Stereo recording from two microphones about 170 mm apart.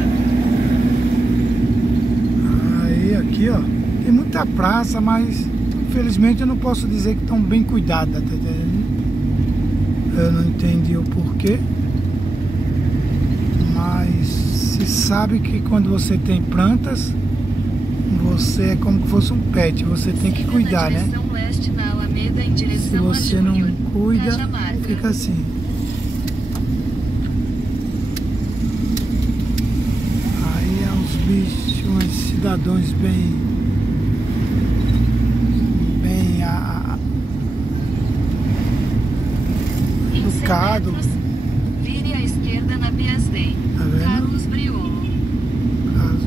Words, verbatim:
Aí, aqui, ó, tem muita praça, mas infelizmente eu não posso dizer que estão bem cuidadas, tá entendendo? Eu não entendi o porquê, mas se sabe que quando você tem plantas, você é como que fosse um pet, você tem que cuidar, né? Se você não cuida, fica assim. Aí é uns bichos, uns cidadãos bem, bem a, educado. Vire à esquerda na Piasdem. Tá vendo? Carlos Briolo. Carlos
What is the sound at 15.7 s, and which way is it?
Speech, 5° left (ahead or behind).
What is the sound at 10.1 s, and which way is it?
Vehicle, 20° left (ahead or behind).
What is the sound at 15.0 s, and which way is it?
Speech, 20° left (ahead or behind).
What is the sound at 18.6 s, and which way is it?
Speech, 20° left (ahead or behind).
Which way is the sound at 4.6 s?
15° left (ahead or behind).